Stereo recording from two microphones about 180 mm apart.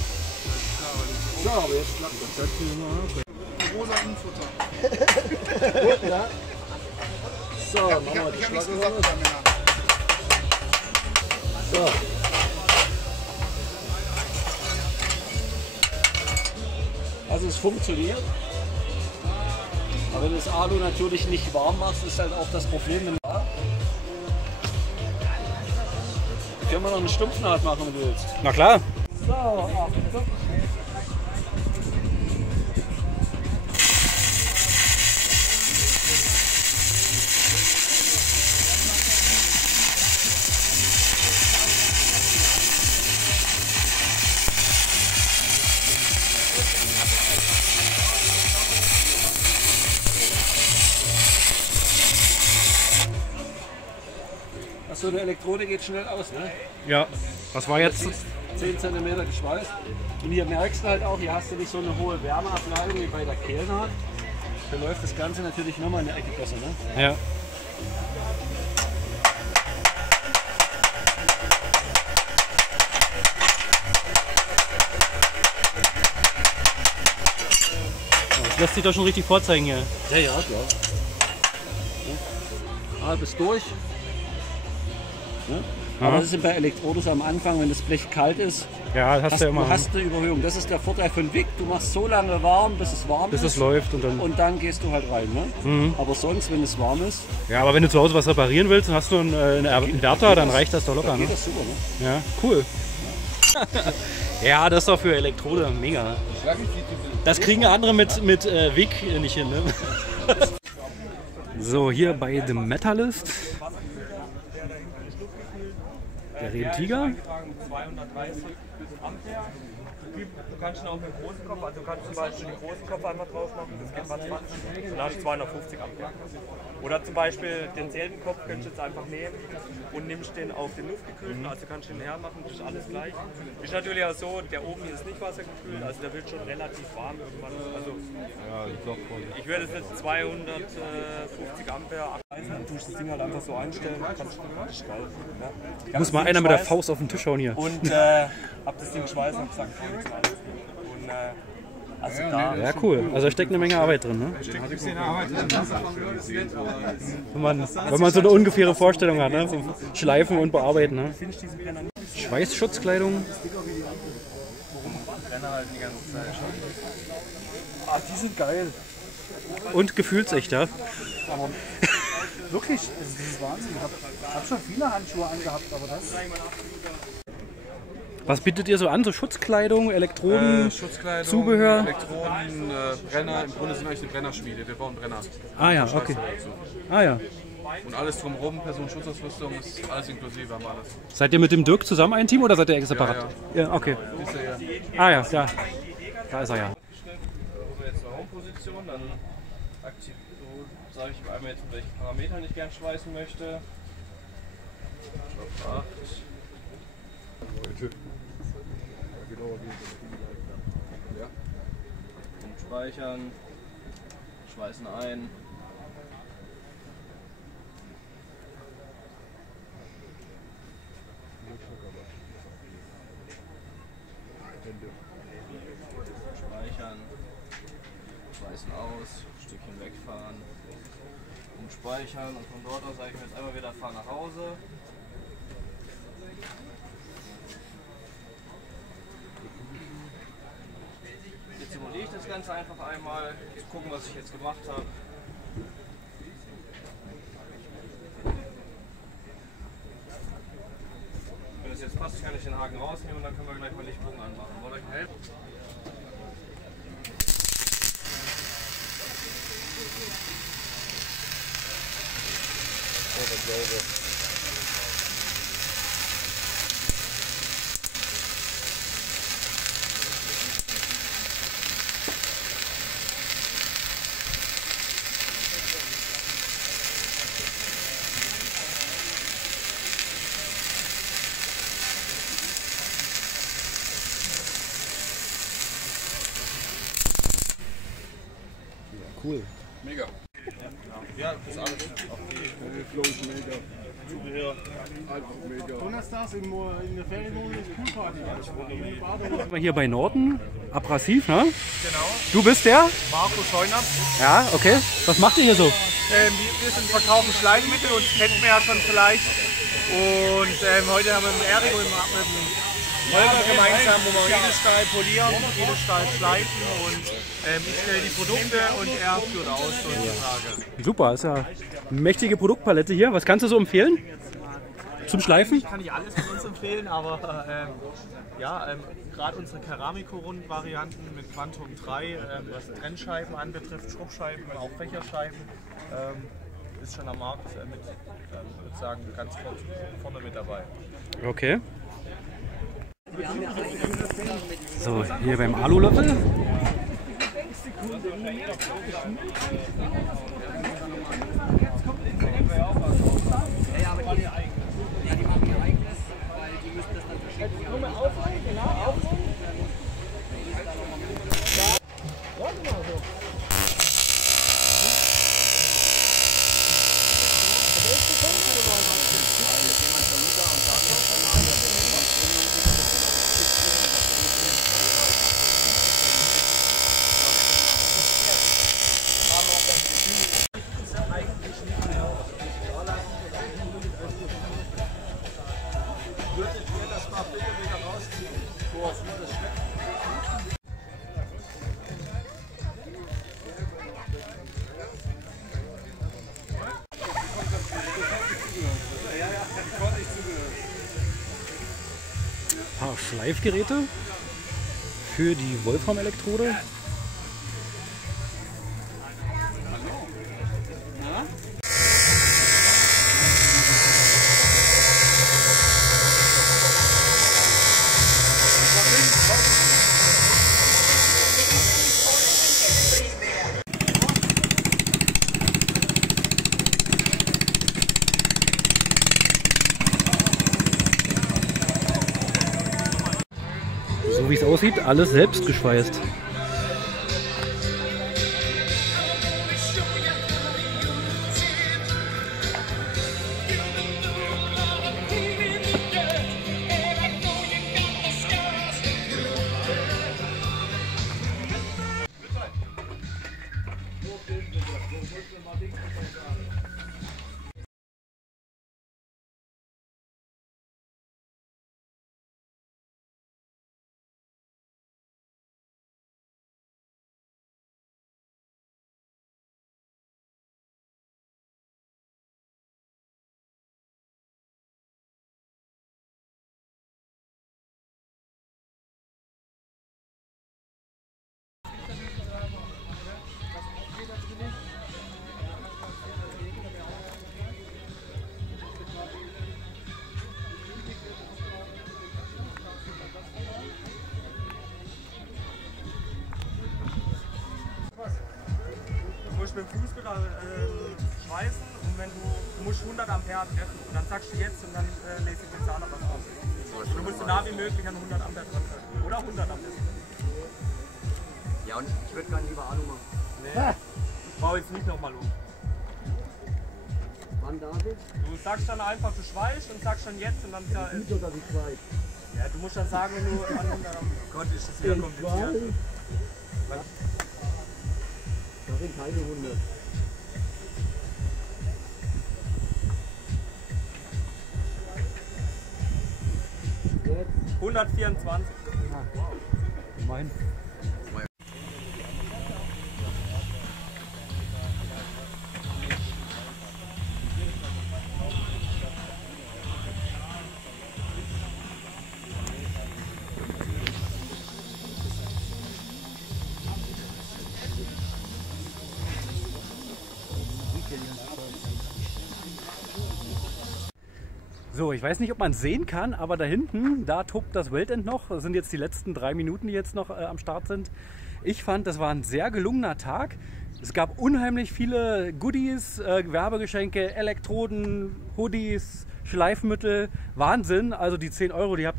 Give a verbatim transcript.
So, aber jetzt klappt das. Das hier noch. Rosa Infutter. Gut, ja. So, ja, machen wir die Schlacke raus. So. Also es funktioniert. Aber wenn du das Alu natürlich nicht warm machst, ist halt auch das Problem, wenn du da. Können wir noch eine Stumpfnaht machen, wenn du willst. Na klar. So, Achtung. So eine Elektrode geht schnell aus, ne? Ja, das war jetzt zehn Zentimeter geschweißt. Und hier merkst du halt auch, hier hast du nicht so eine hohe Wärmeableitung wie bei der Kehlnaht. Da läuft das Ganze natürlich nochmal in der Ecke besser, ne? Ja. Das lässt sich doch schon richtig vorzeigen hier. Ja, ja, klar. Ja. Halbes durch. Ja? Aber das ist bei Elektrodos am Anfang, wenn das Blech kalt ist, ja, hast, hast du, immer du hast eine Überhöhung. Das ist der Vorteil von Wick. Du machst so lange warm, bis es warm bis ist. Bis es läuft und dann, und dann gehst du halt rein. Ne? Mhm. Aber sonst, wenn es warm ist. Ja, aber wenn du zu Hause was reparieren willst, dann hast du einen, einen Inverter, dann reicht das doch locker. Da geht ne? das super, ne? Ja, cool. Ja. Ja, das ist doch für Elektrode mega. Das kriegen andere mit, mit äh, Wick nicht hin. Ne? So, hier bei The Metalist. Der Rentiger. zweihundertdreißig Ampere. Du kannst ihn auch mit dem großen Kopf, also du kannst zum Beispiel den großen Kopf einfach drauf machen, das geht zwanzig, und dann hast du zweihundertfünfzig Ampere. Oder zum Beispiel denselben Kopf kannst du jetzt einfach nehmen und nimmst den auf den luftgekühlten, also kannst du den hermachen, das ist alles gleich. Ist natürlich auch so, der oben hier ist nicht wassergekühlt, also der wird schon relativ warm irgendwann. Also ich würde es jetzt zweihundertfünfzig Ampere abweisen, du das Ding halt einfach so einstellen, kannst du das geil. Ja. Muss mal einer mit der Faust auf den Tisch hauen hier. Und äh, hab das Ding geschweißt und gesagt, und, äh, also da ja, cool. Also da steckt eine Menge Arbeit drin, ne? Wenn man, wenn man so eine ungefähre Vorstellung hat, ne? So Schleifen und Bearbeiten, ne? Schweißschutzkleidung. Ah, die sind geil. Und gefühlsechter. Aber wirklich, das ist Wahnsinn. Ich habe hab schon viele Handschuhe angehabt, aber das... Was bietet ihr so an? So Schutzkleidung, Elektroden, äh, Schutzkleidung, Zubehör? Elektroden, äh, Brenner. Im Grunde sind wir eigentlich eine Brennerschmiede. Wir bauen Brenner. Ah ja, okay. Ah ja. Und alles drumherum, Personenschutzausrüstung, ist alles inklusive, haben wir alles. Seid ihr mit dem Dirk zusammen ein Team oder seid ihr separat? Ja, ja. Ja, okay. Ist er, ja. Ah ja, da. Da ist er ja. Dann wir jetzt eine Home-Position, dann aktiv, so sage ich ihm einmal jetzt, welche Parameter ich gern schweißen möchte. acht. Ja. Und speichern, schweißen ein. Speichern, schweißen aus, Stückchen wegfahren, umspeichern und von dort aus sage ich mir jetzt einmal wieder fahren nach Hause. Jetzt simuliere ich das Ganze einfach einmal, zu gucken, was ich jetzt gemacht habe. Wenn es jetzt passt, kann ich den Haken rausnehmen und dann können wir gleich mal Lichtbogen anmachen. Wollt ihr euch helfen? Oh, das glaube. Cool. Mega. Ja, das ist alles. Auf die Flow ist mega. Hier bei Norton, Abrasiv, ne? Genau. Du bist der? Markus Heuner. Ja, okay. Was macht ihr hier so? Ähm, wir sind verkaufen Schleimmittel, uns kennt man ja schon vielleicht. Und ähm, heute haben wir mit Erik und mit dem Holger gemeinsam, wo wir Edelstahl polieren, Edelstahl schleifen und ähm, ich stelle die Produkte und er führt aus heutzutage. Super, ist ja eine mächtige Produktpalette hier. Was kannst du so empfehlen? Zum Schleifen? Ich kann nicht alles von uns empfehlen, aber ähm, ja, ähm, gerade unsere Keramiko-Rund-Varianten mit Quantum drei, ähm, was Trennscheiben anbetrifft, Schrubbscheiben, auch Fächerscheiben, ähm, ist schon am Markt äh, mit, ähm, ich würde sagen, ganz vorne mit dabei. Okay. So, hier beim Alulöffel. Ja, die machen ihr eigenes, weil die müssen das dann verschicken. Ja, mal aufrein, genau, aufrein. Warte mal so. Ein paar Schleifgeräte für die Wolfram-Elektrode. So wie es aussieht, alles selbst geschweißt. Du musst mit dem Fuß wieder äh, schweißen und wenn du, du musst hundert Ampere treffen und dann sagst du jetzt und dann äh, lese ich den Zahn noch was auf. Und du musst so nah wie möglich an hundert Ampere treffen. Oder hundert Ampere. Ja, und ich würde gar nicht lieber Ahnung machen. Nee. Ich baue jetzt nicht nochmal um. Wann darf ich? Du sagst dann einfach, du schweißt und sagst schon jetzt und dann wieder. Äh, oder wie schweiß? Ja, du musst dann sagen, wenn du an hundert Ampere. Oh Gott, ist das wieder kompliziert. Das sind keine hundert. hundertvierundzwanzig. Ja. Wow. Mein. So, ich weiß nicht, ob man es sehen kann, aber da hinten, da tobt das Weltend noch. Das sind jetzt die letzten drei Minuten, die jetzt noch äh, am Start sind. Ich fand, das war ein sehr gelungener Tag. Es gab unheimlich viele Goodies, äh, Werbegeschenke, Elektroden, Hoodies, Schleifmittel. Wahnsinn, also die zehn Euro, die habt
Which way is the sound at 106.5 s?
30° right (ahead or behind).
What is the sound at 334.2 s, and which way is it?
Speech, 20° right (ahead or behind).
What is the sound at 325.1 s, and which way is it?
Speech, 55° left (ahead or behind).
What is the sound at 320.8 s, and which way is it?
Speech, 25° left (ahead or behind).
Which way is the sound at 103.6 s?
5° right (ahead or behind).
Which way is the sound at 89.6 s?
50° left (ahead or behind).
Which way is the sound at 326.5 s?
10° left (ahead or behind).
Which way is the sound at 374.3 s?
Centre (ahead or behind).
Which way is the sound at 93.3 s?
15° left (ahead or behind).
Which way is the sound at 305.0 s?
30° left (ahead or behind).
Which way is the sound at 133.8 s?
10° right (ahead or behind).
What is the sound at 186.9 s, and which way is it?
A man's voice, 75° left (ahead or behind).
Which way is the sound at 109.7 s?
15° right (ahead or behind).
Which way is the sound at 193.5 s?
15° right (ahead or behind).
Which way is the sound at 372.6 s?
20° left (ahead or behind).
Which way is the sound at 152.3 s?
Centre (ahead or behind).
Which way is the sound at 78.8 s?
5° right (ahead or behind).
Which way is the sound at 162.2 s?
Centre (ahead or behind).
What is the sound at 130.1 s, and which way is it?
Speech, 5° left (ahead or behind).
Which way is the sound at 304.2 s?
10° left (ahead or behind).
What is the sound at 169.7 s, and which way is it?
Speech, 5° left (ahead or behind).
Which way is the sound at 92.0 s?
35° left (ahead or behind).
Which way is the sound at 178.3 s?
5° left (ahead or behind).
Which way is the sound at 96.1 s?
50° left (ahead or behind).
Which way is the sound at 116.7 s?
5° left (ahead or behind).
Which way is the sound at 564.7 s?
5° right (ahead or behind).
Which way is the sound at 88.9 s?
5° left (ahead or behind).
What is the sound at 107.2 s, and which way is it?
Speech, 20° right (ahead or behind).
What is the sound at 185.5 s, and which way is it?
Speech, 45° left (ahead or behind).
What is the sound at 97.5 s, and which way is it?
Speech, 5° left (ahead or behind).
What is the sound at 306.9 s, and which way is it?
Speech, 20° left (ahead or behind).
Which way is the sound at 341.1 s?
Centre (ahead or behind).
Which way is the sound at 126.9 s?
10° left (ahead or behind).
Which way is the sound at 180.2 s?
20° left (ahead or behind).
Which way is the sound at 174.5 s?
20° left (ahead or behind).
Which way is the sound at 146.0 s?
Centre (ahead or behind).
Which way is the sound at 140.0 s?
Centre (ahead or behind).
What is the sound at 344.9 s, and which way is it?
Speech, 10° right (ahead or behind).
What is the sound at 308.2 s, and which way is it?
Speech, 5° left (ahead or behind).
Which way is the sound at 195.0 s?
10° right (ahead or behind).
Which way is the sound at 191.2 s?
30° right (ahead or behind).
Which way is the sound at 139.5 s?
5° right (ahead or behind).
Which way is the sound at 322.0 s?
15° right (ahead or behind).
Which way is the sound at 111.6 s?
Centre (ahead or behind).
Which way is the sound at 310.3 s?
5° left (ahead or behind).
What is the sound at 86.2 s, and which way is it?
Speech, 45° left (ahead or behind).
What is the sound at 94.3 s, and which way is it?
Speech, 50° left (ahead or behind).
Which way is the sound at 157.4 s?
Centre (ahead or behind).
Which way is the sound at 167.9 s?
30° left (ahead or behind).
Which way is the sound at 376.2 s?
25° left (ahead or behind).